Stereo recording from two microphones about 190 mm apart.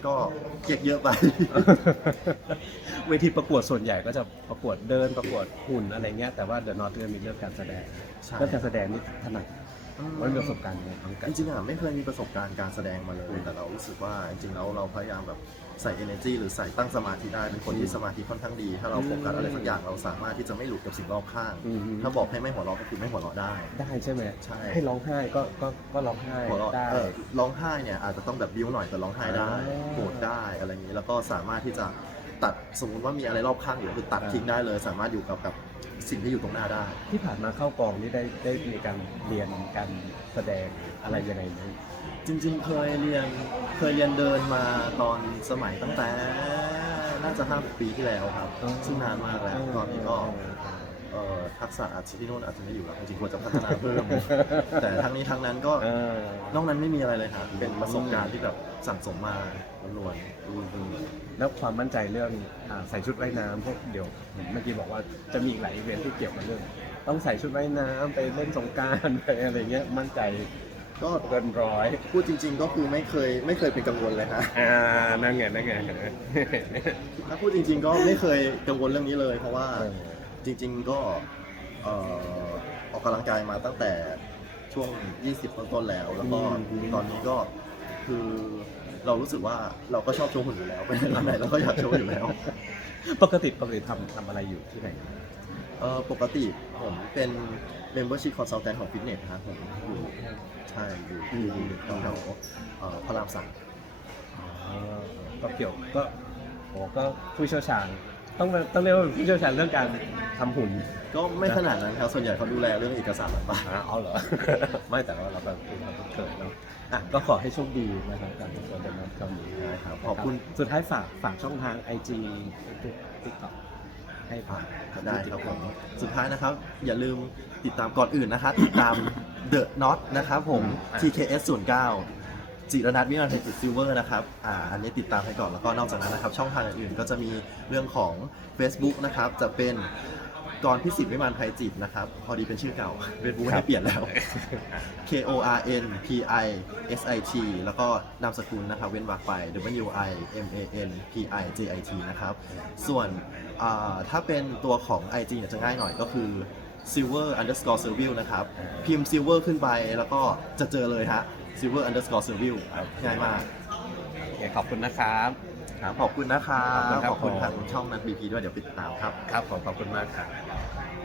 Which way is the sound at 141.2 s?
20° left (ahead or behind).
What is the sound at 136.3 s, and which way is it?
A man's voice, 20° left (ahead or behind).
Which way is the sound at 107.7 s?
20° left (ahead or behind).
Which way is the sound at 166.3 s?
10° left (ahead or behind).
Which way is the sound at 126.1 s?
20° left (ahead or behind).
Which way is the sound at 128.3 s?
20° left (ahead or behind).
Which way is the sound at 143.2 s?
20° left (ahead or behind).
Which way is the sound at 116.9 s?
20° left (ahead or behind).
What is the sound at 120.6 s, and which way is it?
A man's voice, 20° left (ahead or behind).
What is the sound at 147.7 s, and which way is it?
A man's voice, 20° left (ahead or behind).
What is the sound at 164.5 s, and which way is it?
A man's voice, 10° left (ahead or behind).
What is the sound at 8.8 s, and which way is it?
Speech, 15° left (ahead or behind).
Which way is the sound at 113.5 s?
20° left (ahead or behind).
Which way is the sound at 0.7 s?
20° left (ahead or behind).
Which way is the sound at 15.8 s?
15° left (ahead or behind).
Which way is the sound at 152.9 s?
25° left (ahead or behind).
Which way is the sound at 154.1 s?
20° left (ahead or behind).